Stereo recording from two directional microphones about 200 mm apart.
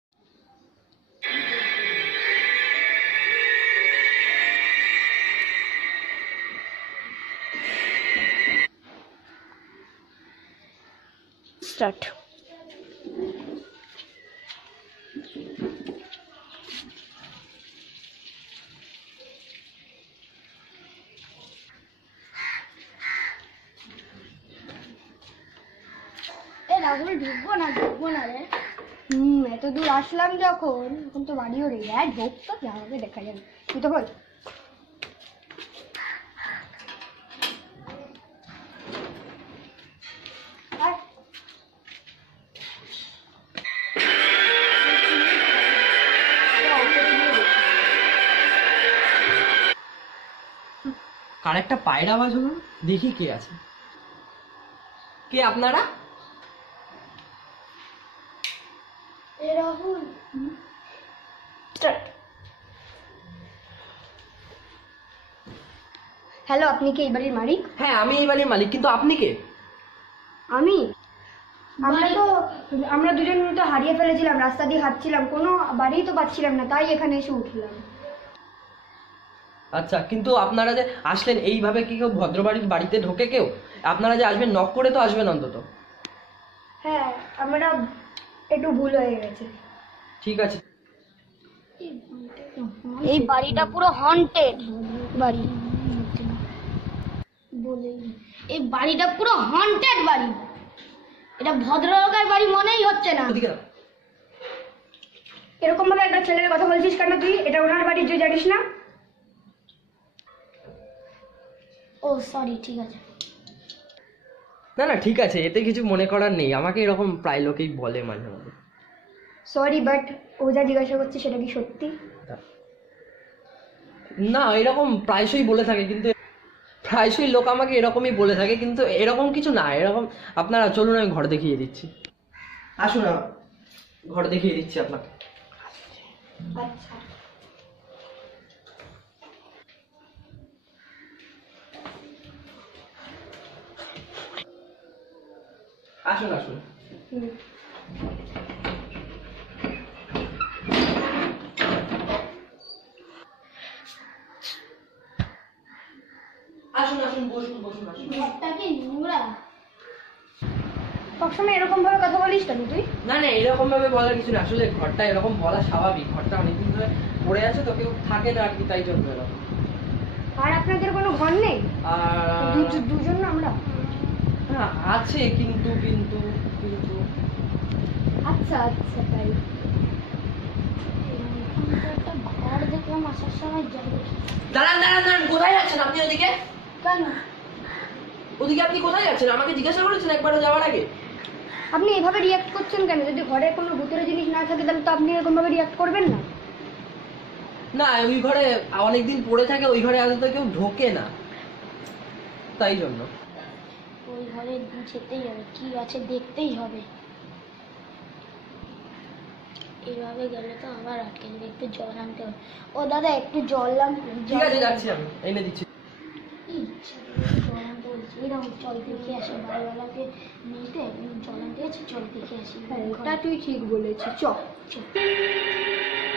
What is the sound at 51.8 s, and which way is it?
Speech, 20° left (ahead or behind).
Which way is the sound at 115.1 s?
15° left (ahead or behind).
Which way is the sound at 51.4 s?
Centre (ahead or behind).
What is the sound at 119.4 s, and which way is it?
A man's voice, centre (ahead or behind).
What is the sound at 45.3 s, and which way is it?
Music, 40° right (ahead or behind).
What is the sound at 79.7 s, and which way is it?
Speech, centre (ahead or behind).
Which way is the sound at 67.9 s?
15° left (ahead or behind).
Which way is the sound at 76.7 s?
Centre (ahead or behind).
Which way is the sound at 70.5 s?
5° right (ahead or behind).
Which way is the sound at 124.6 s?
10° left (ahead or behind).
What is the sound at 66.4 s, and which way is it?
A woman's voice, centre (ahead or behind).